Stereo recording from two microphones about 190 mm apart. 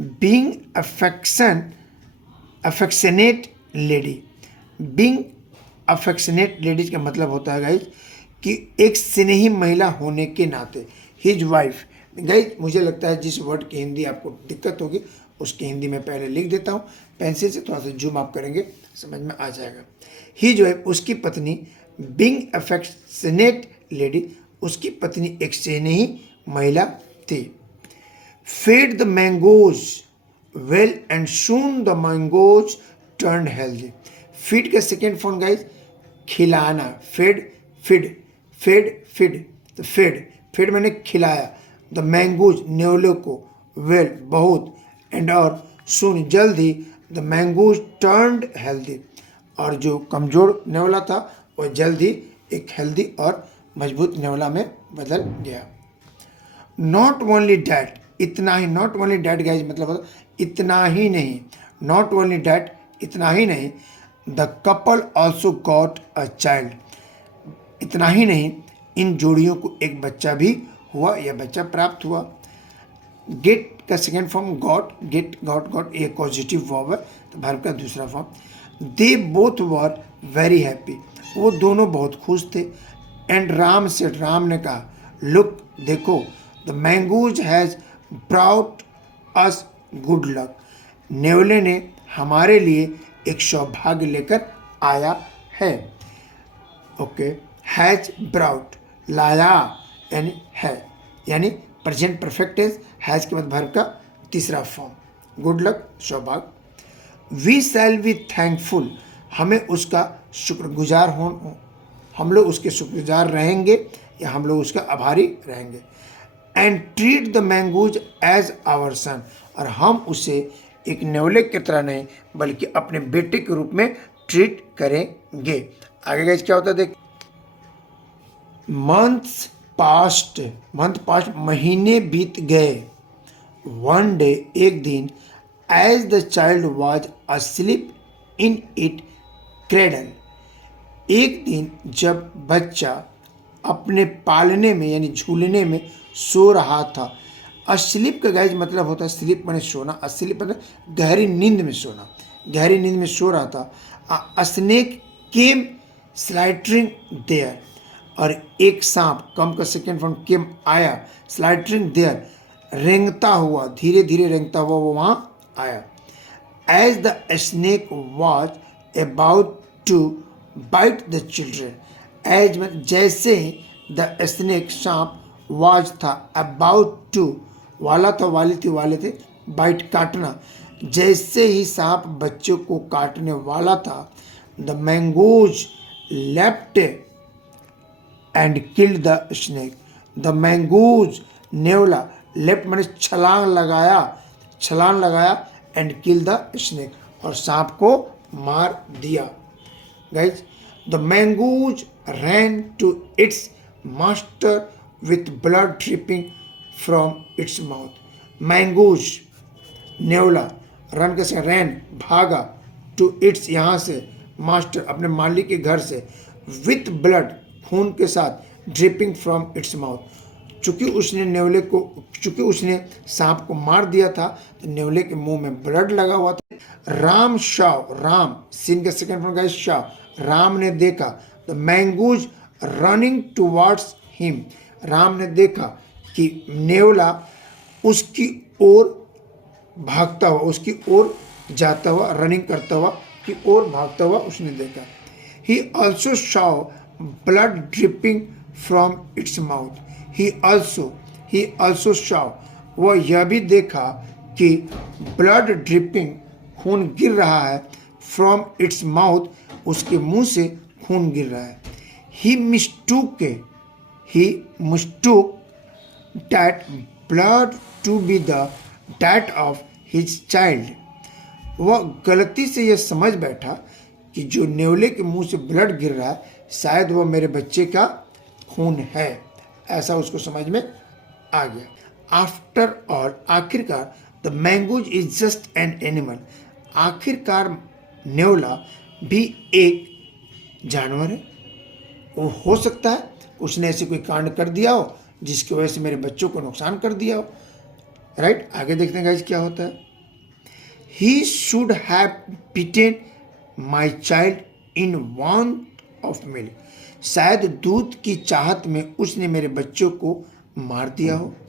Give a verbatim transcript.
being affection, affectionate lady. being affectionate ladies का मतलब होता है गाइज कि एक स्नेही महिला होने के नाते. His wife. गाइज मुझे लगता है जिस वर्ड की हिंदी आपको दिक्कत होगी उसकी हिंदी में पहले लिख देता हूँ. पेंसिल से थोड़ा सा जूम आप करेंगे समझ में आ जाएगा. हिज वाइफ उसकी पत्नी. बीइंग अफेक्शनेट लेडी उसकी पत्नी एक स्नेही महिला थी. Fade the mangoes well and soon the mangoes turn healthy. Feed के सेकेंड फॉर्म गाइज खिलाना. फेड फीड फेड फीड तो फेड फेड मैंने खिलाया. द मैंगोज न्योले को. वेल बहुत. एंड और सुन जल्दी. द मैंगोज टर्न्ड हेल्दी और जो कमज़ोर न्योला था वो जल्दी एक हेल्दी और मजबूत न्योला में बदल गया. नॉट ओनली डैट इतना ही. नॉट ओनली डैट गाइज मतलब होता इतना ही नहीं. नॉट ओनली डैट इतना ही नहीं. The couple also got a child. इतना ही नहीं इन जोड़ियों को एक बच्चा भी हुआ या बच्चा प्राप्त हुआ. गेट का second form got. Get got got ये पॉजिटिव वर्ब है तो वर्ब का दूसरा form. They both were very happy. वो दोनों बहुत खुश थे. एंड राम से राम ने कहा लुक देखो the mangoes has brought us good luck. न्योले ने हमारे लिए एक सौभाग्य लेकर आया है. ओके. हैज ब्राउट लाया यानी है यानी प्रेजेंट परफेक्ट टेंस. हैज के बाद वर्ब का तीसरा फॉर्म गुड लक सौभाग्य. We shall be thankful. हमें उसका शुक्रगुजार हो हम लोग उसके शुक्रगुजार रहेंगे या हम लोग उसका आभारी रहेंगे. And treat the mangoes as our सन. और हम उसे एक न्योले की तरह नहीं बल्कि अपने बेटे के रूप में ट्रीट करेंगे. आगे गाइस क्या होता है देख. Months past. मंथ पास्ट महीने बीत गए. वन डे एक दिन. As the child was asleep in it cradle. एक दिन जब बच्चा अपने पालने में यानी झूलने में सो रहा था. अस्लीप का गाइज मतलब होता है स्लीप मैंने सोना. अस्लीप मतलब गहरी नींद में सोना. गहरी नींद में सो रहा था. अ स्नेक केम स्लाइटरिंग देयर. और एक सांप. कम का सेकेंड फॉर्म केम आया. स्लाइटरिंग देयर रेंगता हुआ धीरे धीरे रेंगता हुआ वो वहाँ आया. As the snake was about to bite the children. As जैसे द स्नेक सांप वाज था अबाउट टू वाला था वाली थी वाले थे बाइट काटना, जैसे ही सांप बच्चों को काटने वाला था the mangoes left and killed the snake. The mangoes नेवला left मैंने छलांग लगाया छलांग लगाया एंड किल द स्नेक और सांप को मार दिया। Guys the mangoes ran to it's master with blood dripping from its mouth. Mangoes नेवला run कैसे रैन भागा टू इट्स यहाँ से मास्टर अपने मालिक के घर से विथ ब्लड खून के साथ ड्रिपिंग फ्रॉम इट्स माउथ। चूँकि उसने नेवले को चूँकि उसने सांप को मार दिया था तो नेवले के मुंह में ब्लड लगा हुआ था। राम शाव राम सीन के second form guys Shaw Ram ने देखा the mangoes running towards him. Ram ने देखा कि नेवला उसकी ओर भागता हुआ उसकी ओर जाता हुआ रनिंग करता हुआ की ओर भागता हुआ उसने देखा। He also Shaw blood dripping from its mouth. He also he also Shaw वह यह भी देखा कि ब्लड ड्रिपिंग खून गिर रहा है फ्रॉम इट्स माउथ उसके मुंह से खून गिर रहा है। ही मिस्टूक ही मिस्टूक that blood to be the death of his child. वह गलती से यह समझ बैठा कि जो नेवले के मुंह से ब्लड गिर रहा है शायद वह मेरे बच्चे का खून है, ऐसा उसको समझ में आ गया। आफ्टर ऑल आखिरकार the mangoes is just an animal. आखिरकार नेवला भी एक जानवर है। वो हो सकता है उसने ऐसे कोई कांड कर दिया हो जिसकी वजह से मेरे बच्चों को नुकसान कर दिया हो। Right right? आगे देखते हैं गाइस क्या होता है। He should have beaten my child in want of milk. शायद दूध की चाहत में उसने मेरे बच्चों को मार दिया हो।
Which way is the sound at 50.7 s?
35° right (ahead or behind).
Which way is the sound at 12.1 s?
25° right (ahead or behind).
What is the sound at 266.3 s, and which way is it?
Speech, 45° right (ahead or behind).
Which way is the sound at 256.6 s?
25° right (ahead or behind).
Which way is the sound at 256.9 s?
40° right (ahead or behind).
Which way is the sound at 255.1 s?
45° right (ahead or behind).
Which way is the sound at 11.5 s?
10° right (ahead or behind).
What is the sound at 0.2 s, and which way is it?
Speech, 45° right (ahead or behind).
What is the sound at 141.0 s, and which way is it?
Speech, 35° right (ahead or behind).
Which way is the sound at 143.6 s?
30° right (ahead or behind).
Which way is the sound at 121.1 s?
10° left (ahead or behind).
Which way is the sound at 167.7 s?
35° right (ahead or behind).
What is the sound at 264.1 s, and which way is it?
Speech, 45° right (ahead or behind).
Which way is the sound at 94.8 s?
20° right (ahead or behind).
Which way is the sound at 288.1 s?
45° right (ahead or behind).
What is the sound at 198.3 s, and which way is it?
Speech, 40° right (ahead or behind).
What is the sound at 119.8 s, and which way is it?
Speech, 35° right (ahead or behind).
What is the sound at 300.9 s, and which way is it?
Speech, 45° right (ahead or behind).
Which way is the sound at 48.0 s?
45° right (ahead or behind).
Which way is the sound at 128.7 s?
35° right (ahead or behind).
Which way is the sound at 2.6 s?
45° right (ahead or behind).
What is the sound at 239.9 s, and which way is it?
A man's voice, 45° right (ahead or behind).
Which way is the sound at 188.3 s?
30° right (ahead or behind).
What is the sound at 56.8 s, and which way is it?
Speech, 45° right (ahead or behind).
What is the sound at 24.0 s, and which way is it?
Speech, 40° right (ahead or behind).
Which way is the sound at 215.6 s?
40° right (ahead or behind).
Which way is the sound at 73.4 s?
40° right (ahead or behind).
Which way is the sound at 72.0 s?
40° right (ahead or behind).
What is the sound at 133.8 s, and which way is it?
Speech, 30° right (ahead or behind).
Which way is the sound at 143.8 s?
35° right (ahead or behind).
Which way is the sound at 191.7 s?
30° right (ahead or behind).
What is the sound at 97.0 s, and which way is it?
Speech, 40° right (ahead or behind).